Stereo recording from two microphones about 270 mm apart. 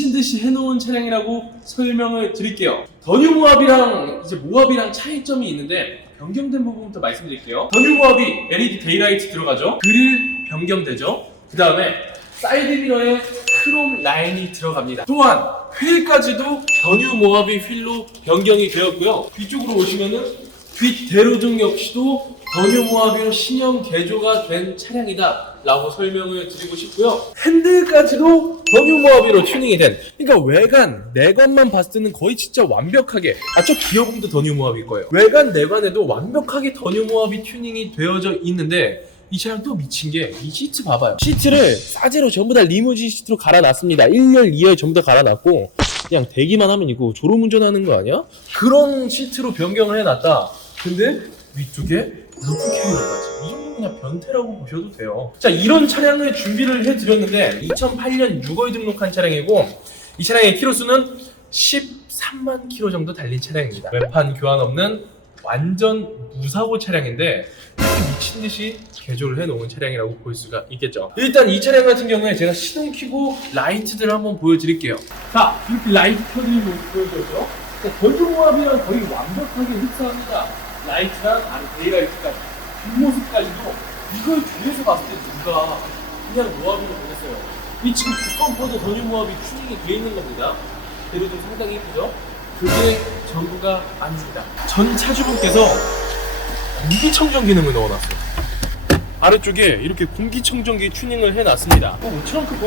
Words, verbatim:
미친 듯이 해놓은 차량이라고 설명을 드릴게요. 더뉴 모하비랑 이제 모하비랑 차이점이 있는데 변경된 부분부터 말씀드릴게요. 더뉴 모하비 엘이디 데이라이트 들어가죠. 그릴 변경되죠. 그 다음에 사이드 미러에 크롬 라인이 들어갑니다. 또한 휠까지도 더뉴 모하비 휠로 변경이 되었고요. 뒤쪽으로 오시면은 뒷 대로등 역시도 더뉴 모하비로 신형 개조가 된 차량이다 라고 설명을 드리고 싶고요. 핸들까지도 더뉴 모하비로 튜닝이 된, 그러니까 외관, 내관만 봤을 때는 거의 진짜 완벽하게, 아, 저 기어봉도 더뉴 모하비일 거예요. 외관, 내관에도 완벽하게 더뉴 모하비 튜닝이 되어져 있는데 이 차량 또 미친 게 이 시트 봐봐요. 시트를 싸제로 전부 다 리무진 시트로 갈아놨습니다. 일 열, 이 열 전부 다 갈아놨고 그냥 대기만 하면 이거 졸음운전하는 거 아니야? 그런 시트로 변경을 해놨다. 근데 위쪽에 루프 캐리어까지. 이 정도면 그냥 변태라고 보셔도 돼요. 자, 이런 차량을 준비를 해드렸는데 이천팔 년 유월 등록한 차량이고 이 차량의 키로수는 십삼만 킬로미터 정도 달린 차량입니다. 외판 교환 없는 완전 무사고 차량인데 이렇게 미친듯이 개조를 해놓은 차량이라고 볼 수가 있겠죠. 일단 이 차량 같은 경우에 제가 시동 켜고 라이트들을 한번 보여드릴게요. 자, 이렇게 라이트 켜드린 모습 보여드렸죠. 더뉴 모하비랑 거의 완벽하게 흡사합니다. 라이트랑 안에 데이라이트까지, 뒷모습까지도 이걸 뒤에서 봤을 때 누가 그냥 모하비를 보냈어요. 이 지금 뒷범퍼도 더뉴 모하비 튜닝이 되어 있는 겁니다. 대로등 상당히 예쁘죠? 그게 전부가 아닙니다. 전 차주분께서 공기청정 기능을 넣어놨어요. 아래쪽에 이렇게 공기청정기 튜닝을 해놨습니다. 어, 트렁크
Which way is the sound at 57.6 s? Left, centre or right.
Centre.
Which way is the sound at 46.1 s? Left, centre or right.
Left.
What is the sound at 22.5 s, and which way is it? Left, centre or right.
A man's voice, centre.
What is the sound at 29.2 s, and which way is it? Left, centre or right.
A man's voice, left.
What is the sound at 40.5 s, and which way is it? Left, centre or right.
Speech, centre.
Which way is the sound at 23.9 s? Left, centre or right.
Centre.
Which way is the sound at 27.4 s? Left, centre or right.
Centre.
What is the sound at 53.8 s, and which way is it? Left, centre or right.
A man's voice, centre.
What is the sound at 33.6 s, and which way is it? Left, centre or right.
A man's voice, left.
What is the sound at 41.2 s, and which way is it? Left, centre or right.
Speech, left.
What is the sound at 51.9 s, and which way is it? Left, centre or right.
A man's voice, centre.